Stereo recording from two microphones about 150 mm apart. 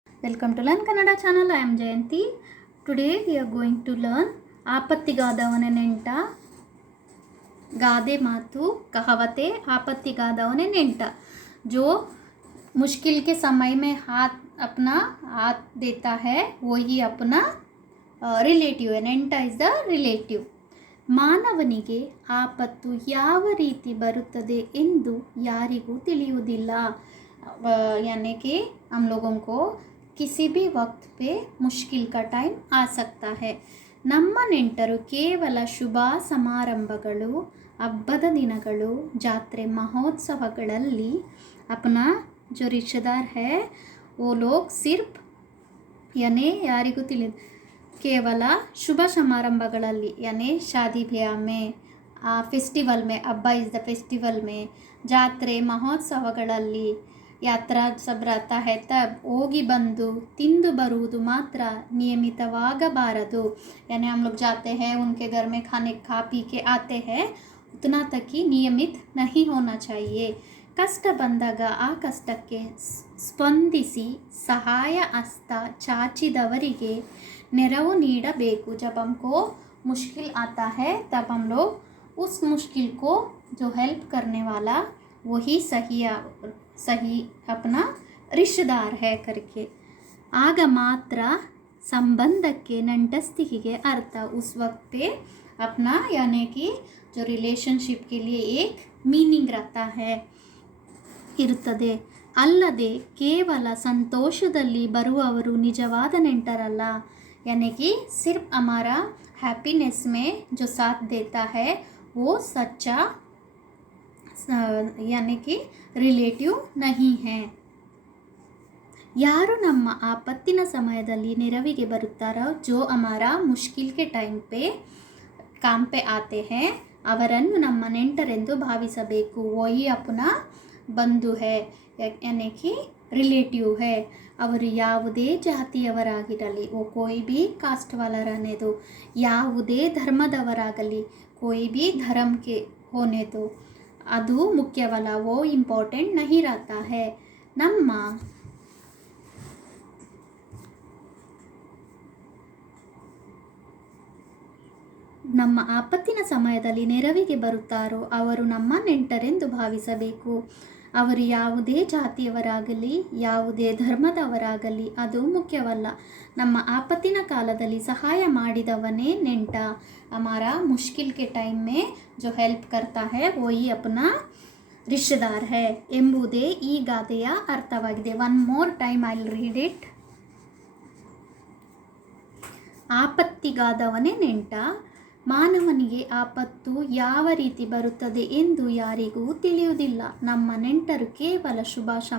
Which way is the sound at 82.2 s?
40° right (ahead or behind).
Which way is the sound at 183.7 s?
45° right (ahead or behind).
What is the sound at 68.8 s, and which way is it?
A woman's voice, 45° right (ahead or behind).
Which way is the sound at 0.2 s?
20° right (ahead or behind).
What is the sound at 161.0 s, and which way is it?
A woman's voice, 65° right (ahead or behind).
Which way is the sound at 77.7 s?
45° right (ahead or behind).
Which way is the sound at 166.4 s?
55° right (ahead or behind).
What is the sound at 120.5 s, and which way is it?
A woman's voice, 55° right (ahead or behind).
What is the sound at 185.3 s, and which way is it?
A woman's voice, 55° right (ahead or behind).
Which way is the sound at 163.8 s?
50° right (ahead or behind).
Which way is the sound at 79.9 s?
20° right (ahead or behind).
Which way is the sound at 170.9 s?
40° right (ahead or behind).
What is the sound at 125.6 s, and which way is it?
A woman's voice, 35° right (ahead or behind).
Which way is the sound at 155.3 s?
55° right (ahead or behind).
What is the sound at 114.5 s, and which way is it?
A woman's voice, 50° right (ahead or behind).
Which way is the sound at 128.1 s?
40° right (ahead or behind).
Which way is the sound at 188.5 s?
60° right (ahead or behind).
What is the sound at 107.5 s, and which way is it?
A woman's voice, 45° right (ahead or behind).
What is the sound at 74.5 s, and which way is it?
A woman's voice, 45° right (ahead or behind).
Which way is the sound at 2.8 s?
15° right (ahead or behind).